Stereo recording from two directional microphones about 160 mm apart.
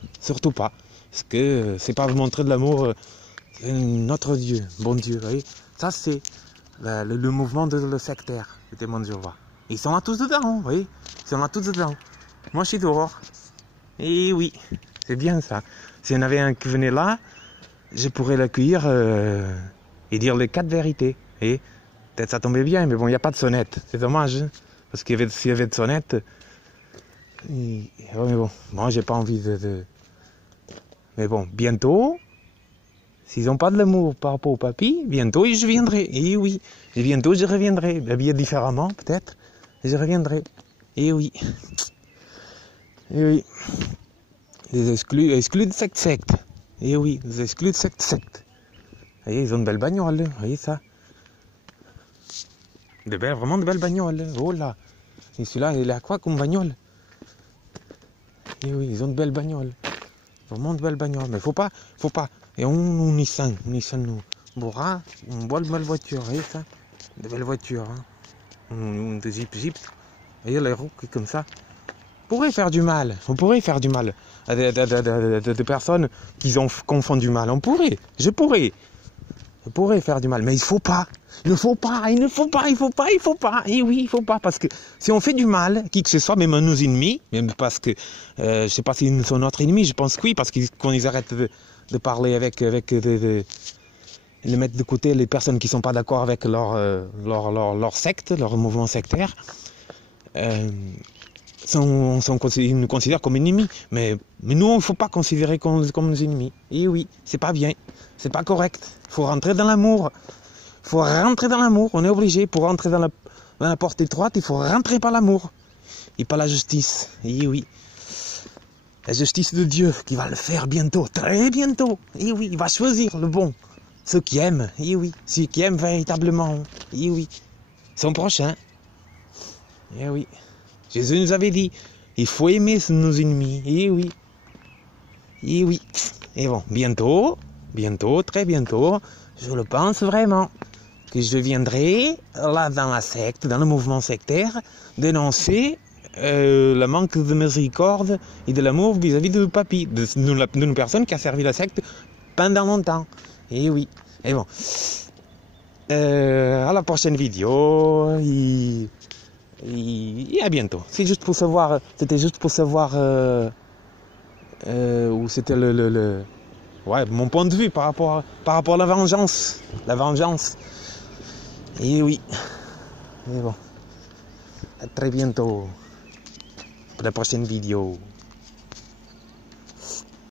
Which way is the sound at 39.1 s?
25° left (ahead or behind).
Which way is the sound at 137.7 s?
45° left (ahead or behind).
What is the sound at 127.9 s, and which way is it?
Speech, 40° left (ahead or behind).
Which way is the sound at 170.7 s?
30° left (ahead or behind).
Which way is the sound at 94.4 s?
30° left (ahead or behind).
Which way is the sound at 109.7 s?
15° left (ahead or behind).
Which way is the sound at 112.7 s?
25° left (ahead or behind).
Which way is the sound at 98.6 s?
30° left (ahead or behind).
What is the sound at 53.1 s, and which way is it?
Speech, 15° left (ahead or behind).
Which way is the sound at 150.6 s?
35° left (ahead or behind).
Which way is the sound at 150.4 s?
50° left (ahead or behind).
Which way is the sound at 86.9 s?
50° left (ahead or behind).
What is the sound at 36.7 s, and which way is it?
A man's voice, centre (ahead or behind).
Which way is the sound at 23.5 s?
20° left (ahead or behind).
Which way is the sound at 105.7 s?
35° left (ahead or behind).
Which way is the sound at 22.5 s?
10° left (ahead or behind).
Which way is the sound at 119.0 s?
30° left (ahead or behind).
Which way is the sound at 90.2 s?
50° left (ahead or behind).